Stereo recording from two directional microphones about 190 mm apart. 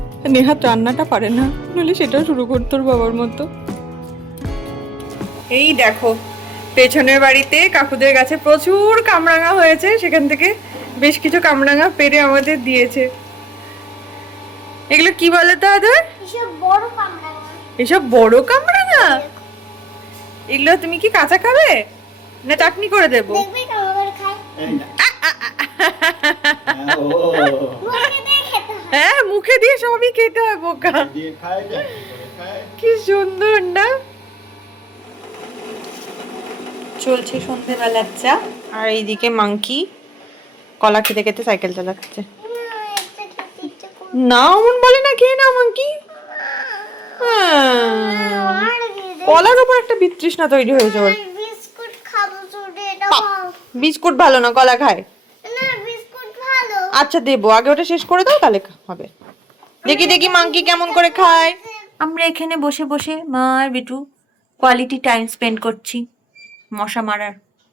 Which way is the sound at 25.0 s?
5° right (ahead or behind).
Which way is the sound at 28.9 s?
Centre (ahead or behind).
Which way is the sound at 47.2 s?
5° left (ahead or behind).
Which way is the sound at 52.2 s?
15° left (ahead or behind).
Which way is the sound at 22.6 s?
5° right (ahead or behind).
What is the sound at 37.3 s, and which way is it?
A woman's voice, 5° right (ahead or behind).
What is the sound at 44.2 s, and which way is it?
Speech, 5° left (ahead or behind).